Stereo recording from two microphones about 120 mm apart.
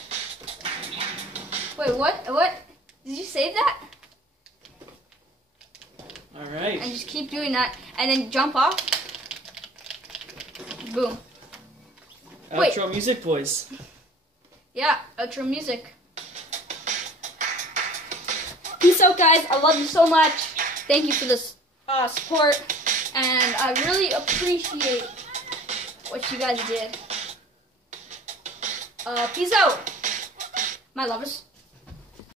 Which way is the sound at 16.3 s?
75° right (ahead or behind).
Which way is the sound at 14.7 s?
5° right (ahead or behind).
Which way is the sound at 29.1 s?
90° right.